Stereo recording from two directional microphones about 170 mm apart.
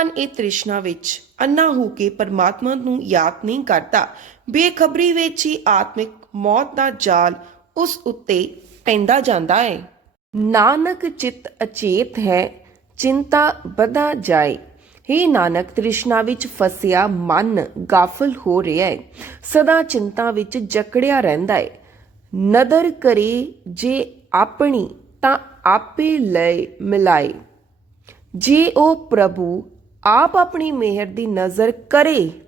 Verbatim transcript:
ਇਹ ਤ੍ਰਿਸ਼ਨਾ ਵਿੱਚ ਅੰਨਾ ਹੋ ਕੇ ਪਰਮਾਤਮਾ ਨੂੰ ਯਾਦ ਨਹੀਂ ਕਰਦਾ, ਬੇਖਬਰੀ ਵਿੱਚ ਹੀ ਆਤਮਿਕ ਮੌਤ ਦਾ ਜਾਲ ਉਸ ਉੱਤੇ ਪੈਂਦਾ ਜਾਂਦਾ ਹੈ। ਨਾਨਕ ਚਿੱਤ ਅਚੇਤ ਹੈ, ਚਿੰਤਾ ਵਧਾ ਜਾਏ। हे ਨਾਨਕ, ਤ੍ਰਿਸ਼ਨਾ ਵਿੱਚ ਫਸਿਆ ਮਨ ਗਾਫਲ ਹੋ ਰਿਹਾ ਹੈ, ਸਦਾ ਚਿੰਤਾ ਵਿੱਚ ਜਕੜਿਆ ਰਹਿੰਦਾ ਹੈ। ਨਦਰ ਕਰੇ ਜੇ ਆਪਣੀ ਤਾਂ ਆਪੇ ਲਏ ਮਿਲਾਏ। ਜੇ ਉਹ ਪ੍ਰਭੂ ਆਪ ਆਪਣੀ ਮਿਹਰ ਦੀ ਨਜ਼ਰ ਕਰੇ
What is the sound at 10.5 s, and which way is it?
A woman's voice, 20° right (ahead or behind).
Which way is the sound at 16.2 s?
10° right (ahead or behind).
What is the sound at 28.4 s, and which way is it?
A woman's voice, 10° right (ahead or behind).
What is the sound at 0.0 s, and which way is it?
Speech, 45° right (ahead or behind).